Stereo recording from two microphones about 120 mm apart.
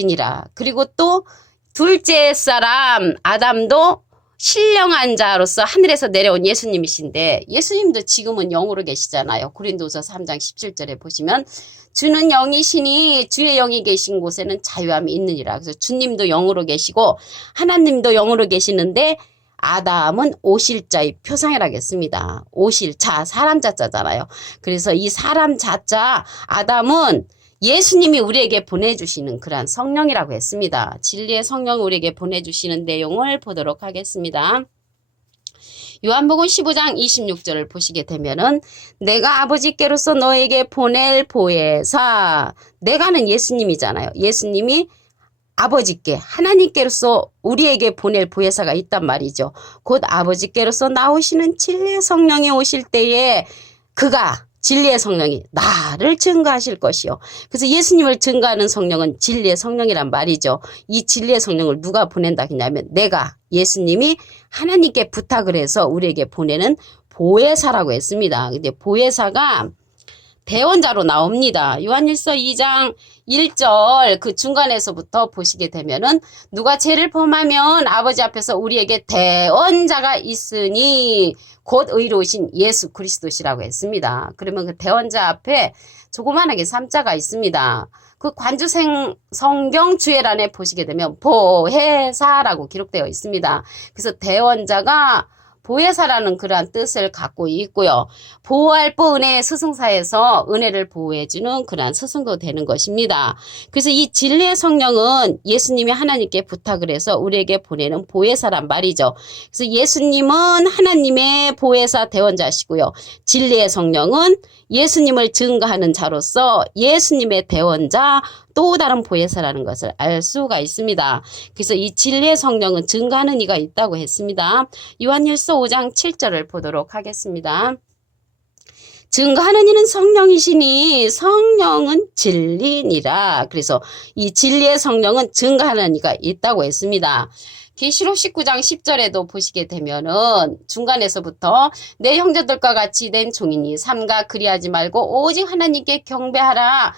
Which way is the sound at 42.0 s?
30° right (ahead or behind).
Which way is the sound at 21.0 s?
30° right (ahead or behind).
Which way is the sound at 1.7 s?
15° right (ahead or behind).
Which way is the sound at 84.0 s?
25° right (ahead or behind).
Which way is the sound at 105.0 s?
35° right (ahead or behind).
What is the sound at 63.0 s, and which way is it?
A woman's voice, 30° right (ahead or behind).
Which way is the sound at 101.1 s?
35° right (ahead or behind).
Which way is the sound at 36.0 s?
40° right (ahead or behind).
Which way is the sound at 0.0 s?
30° right (ahead or behind).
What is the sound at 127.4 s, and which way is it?
Speech, 35° right (ahead or behind).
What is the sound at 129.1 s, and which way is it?
Speech, 30° right (ahead or behind).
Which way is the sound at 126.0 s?
35° right (ahead or behind).